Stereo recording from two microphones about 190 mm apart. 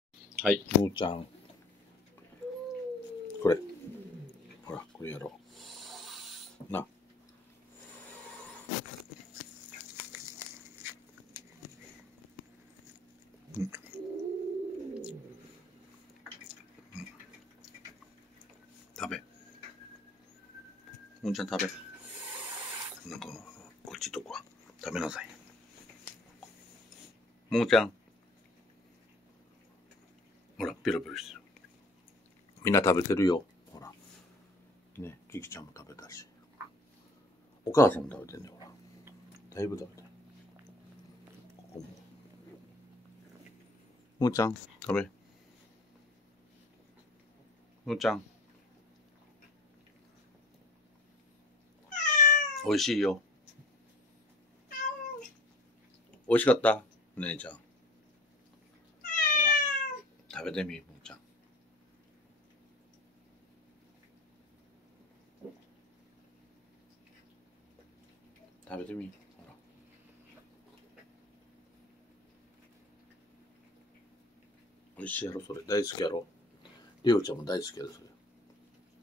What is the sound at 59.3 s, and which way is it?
Cat, 45° left (ahead or behind).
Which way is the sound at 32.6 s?
15° left (ahead or behind).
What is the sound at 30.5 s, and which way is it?
Speech, centre (ahead or behind).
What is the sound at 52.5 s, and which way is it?
Speech, centre (ahead or behind).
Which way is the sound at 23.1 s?
Centre (ahead or behind).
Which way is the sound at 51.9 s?
40° left (ahead or behind).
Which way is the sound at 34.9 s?
10° left (ahead or behind).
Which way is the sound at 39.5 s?
15° left (ahead or behind).